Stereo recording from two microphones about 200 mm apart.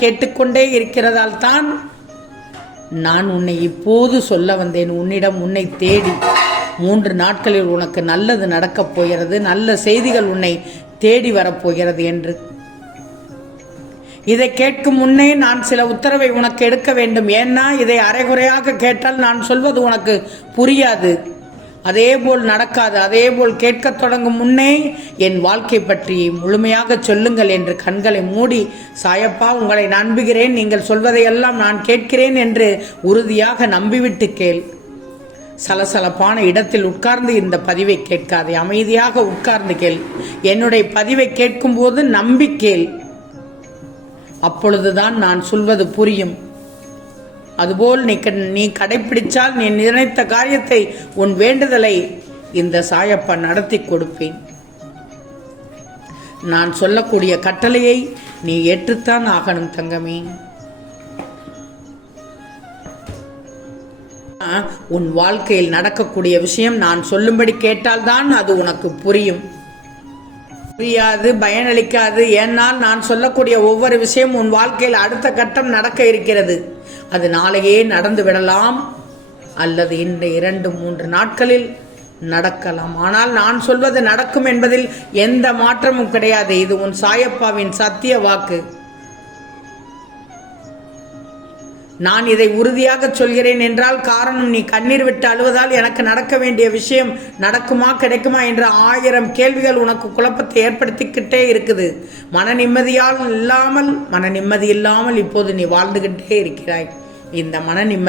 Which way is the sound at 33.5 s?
35° left (ahead or behind).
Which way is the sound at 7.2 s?
30° left (ahead or behind).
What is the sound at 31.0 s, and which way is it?
Speech, 75° left (ahead or behind).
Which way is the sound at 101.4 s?
90° left.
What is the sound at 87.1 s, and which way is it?
A man's voice, 40° left (ahead or behind).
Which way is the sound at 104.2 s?
35° left (ahead or behind).